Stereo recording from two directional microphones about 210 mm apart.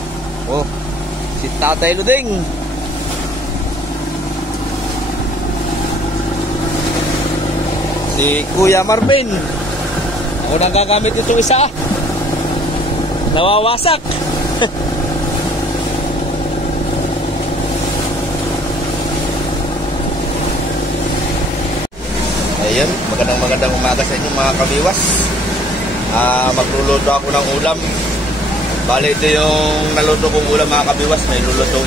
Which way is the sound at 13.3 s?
25° left (ahead or behind).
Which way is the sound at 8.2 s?
10° left (ahead or behind).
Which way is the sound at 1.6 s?
10° right (ahead or behind).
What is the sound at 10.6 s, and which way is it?
Speech, 30° left (ahead or behind).